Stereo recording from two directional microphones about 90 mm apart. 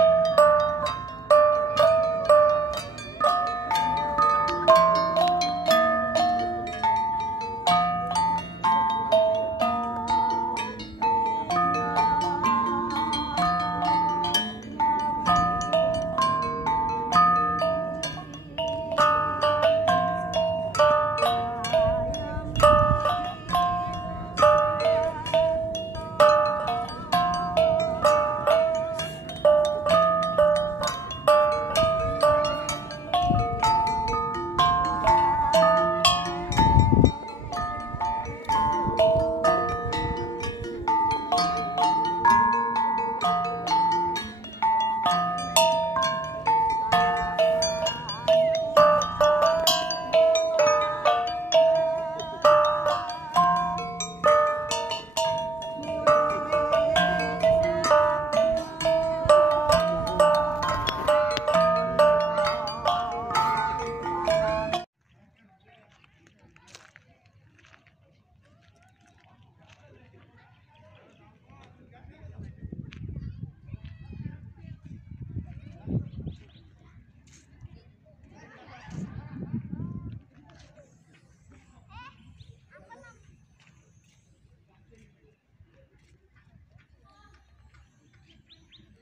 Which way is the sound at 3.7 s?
45° left (ahead or behind).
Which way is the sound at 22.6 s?
20° left (ahead or behind).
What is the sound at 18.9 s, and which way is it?
Music, 30° left (ahead or behind).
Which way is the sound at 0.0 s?
35° left (ahead or behind).